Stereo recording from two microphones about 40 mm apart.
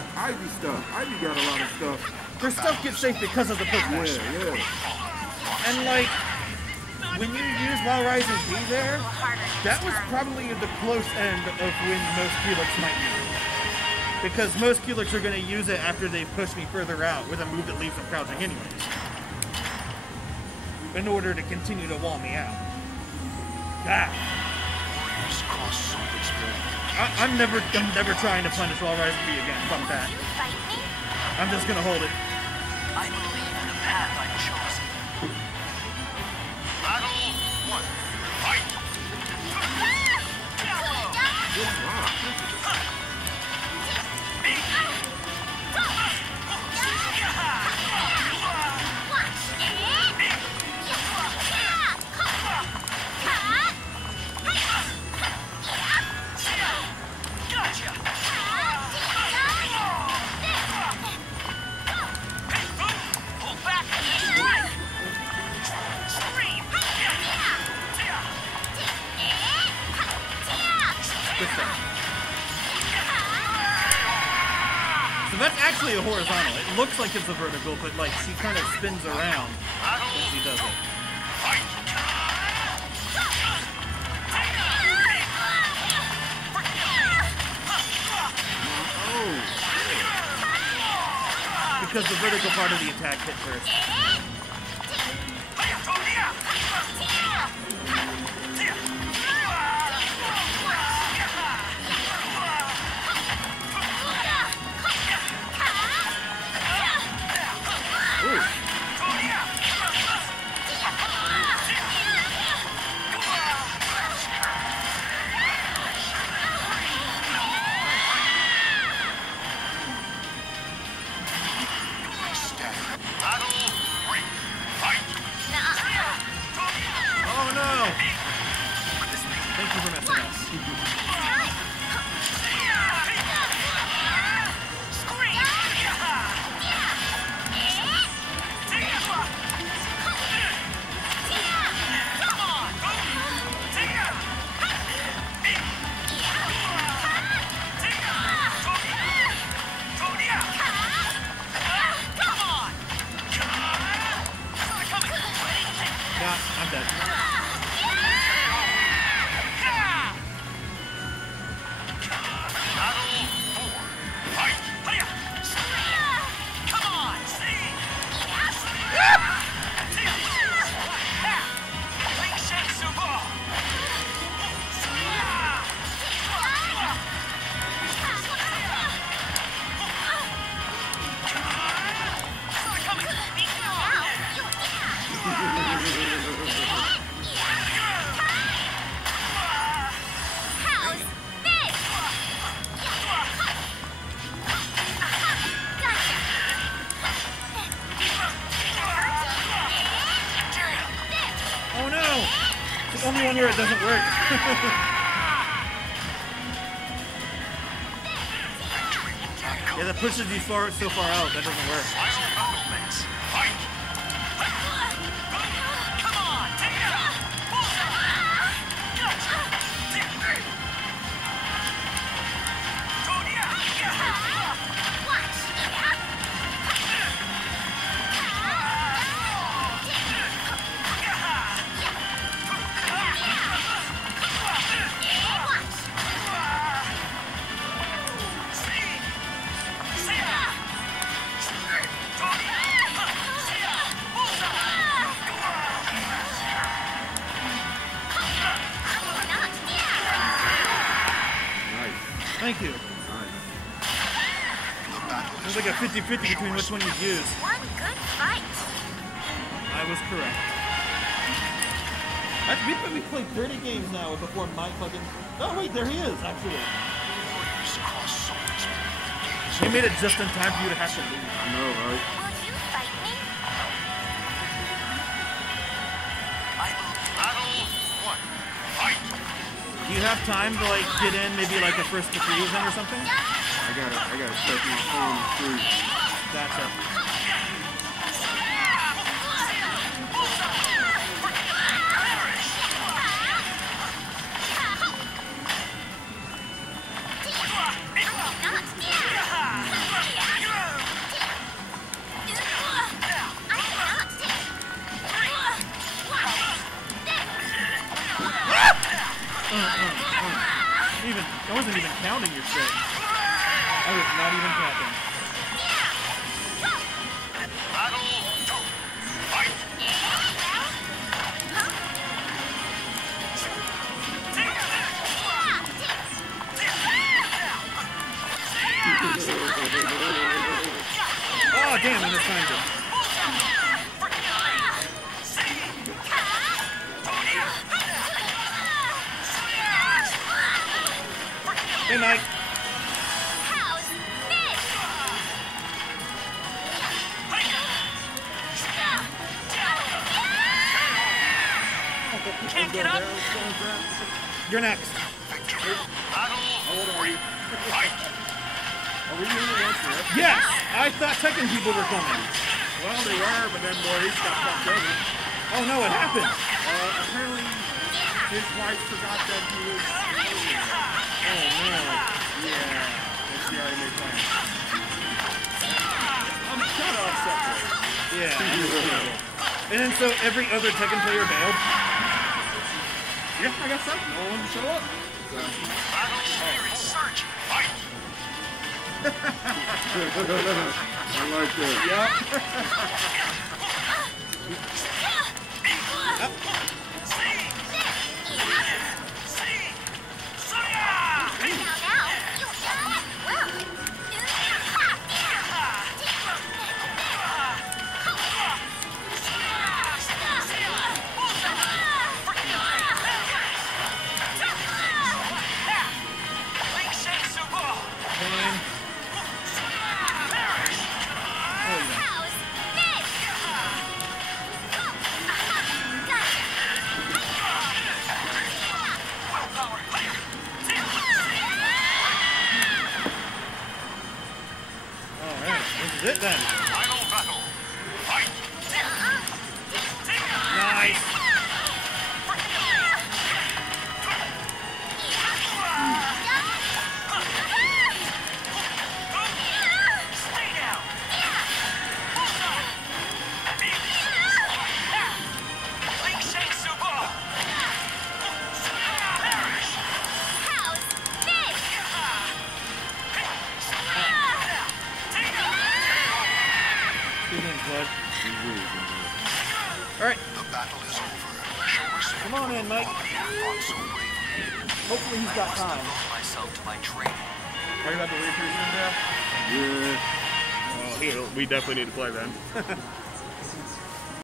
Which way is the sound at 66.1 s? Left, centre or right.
Centre.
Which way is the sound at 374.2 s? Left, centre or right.
Centre.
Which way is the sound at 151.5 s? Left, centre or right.
Centre.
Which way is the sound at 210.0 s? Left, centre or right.
Centre.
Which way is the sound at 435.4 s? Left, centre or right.
Centre.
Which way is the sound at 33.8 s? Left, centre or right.
Centre.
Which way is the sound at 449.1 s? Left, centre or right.
Centre.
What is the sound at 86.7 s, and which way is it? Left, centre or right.
Vehicle, centre.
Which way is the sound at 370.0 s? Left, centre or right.
Centre.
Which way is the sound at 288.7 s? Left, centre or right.
Centre.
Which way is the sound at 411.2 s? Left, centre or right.
Centre.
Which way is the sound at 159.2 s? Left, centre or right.
Centre.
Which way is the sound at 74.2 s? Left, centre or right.
Left.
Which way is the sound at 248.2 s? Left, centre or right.
Centre.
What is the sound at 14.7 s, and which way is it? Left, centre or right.
Speech, centre.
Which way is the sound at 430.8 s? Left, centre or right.
Centre.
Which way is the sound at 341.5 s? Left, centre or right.
Centre.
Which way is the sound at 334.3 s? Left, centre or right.
Centre.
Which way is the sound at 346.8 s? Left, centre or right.
Centre.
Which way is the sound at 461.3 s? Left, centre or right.
Centre.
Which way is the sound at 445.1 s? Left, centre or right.
Centre.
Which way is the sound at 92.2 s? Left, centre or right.
Centre.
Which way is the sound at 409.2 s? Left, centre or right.
Centre.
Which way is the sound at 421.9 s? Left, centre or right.
Centre.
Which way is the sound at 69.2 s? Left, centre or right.
Centre.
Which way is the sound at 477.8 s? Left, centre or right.
Centre.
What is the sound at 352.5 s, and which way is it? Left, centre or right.
Speech, centre.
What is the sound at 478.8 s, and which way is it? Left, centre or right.
Speech, right.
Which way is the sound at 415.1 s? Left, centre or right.
Centre.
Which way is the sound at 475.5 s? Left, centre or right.
Centre.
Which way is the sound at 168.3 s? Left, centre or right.
Centre.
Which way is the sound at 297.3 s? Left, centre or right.
Centre.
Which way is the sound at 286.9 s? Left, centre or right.
Centre.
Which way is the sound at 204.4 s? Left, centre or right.
Left.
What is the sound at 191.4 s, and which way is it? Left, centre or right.
Music, centre.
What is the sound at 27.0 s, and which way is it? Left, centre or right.
Speech, centre.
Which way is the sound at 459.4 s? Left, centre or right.
Centre.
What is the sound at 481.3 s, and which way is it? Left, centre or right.
Speech, centre.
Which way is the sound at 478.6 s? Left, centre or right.
Left.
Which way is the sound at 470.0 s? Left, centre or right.
Centre.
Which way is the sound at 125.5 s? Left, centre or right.
Centre.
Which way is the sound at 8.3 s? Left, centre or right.
Centre.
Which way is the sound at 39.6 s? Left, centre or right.
Centre.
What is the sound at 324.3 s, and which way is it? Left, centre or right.
Music, centre.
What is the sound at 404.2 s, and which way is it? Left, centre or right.
Music, centre.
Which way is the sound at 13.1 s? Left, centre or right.
Right.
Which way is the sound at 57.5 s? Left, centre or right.
Centre.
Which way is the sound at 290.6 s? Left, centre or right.
Centre.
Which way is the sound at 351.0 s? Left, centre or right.
Left.